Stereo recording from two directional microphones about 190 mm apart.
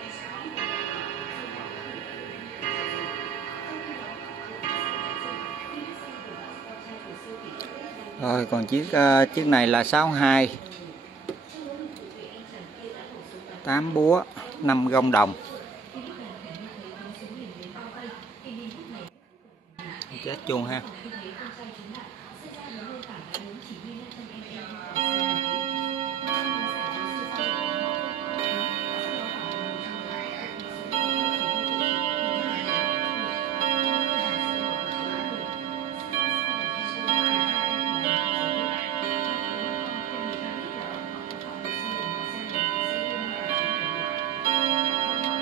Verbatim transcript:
Rồi còn chiếc uh, chiếc này là sáu hai tám búa năm gông đồng. Chết chuông ha.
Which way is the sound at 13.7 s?
15° left (ahead or behind).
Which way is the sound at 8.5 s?
15° left (ahead or behind).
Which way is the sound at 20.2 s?
20° left (ahead or behind).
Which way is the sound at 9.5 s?
5° left (ahead or behind).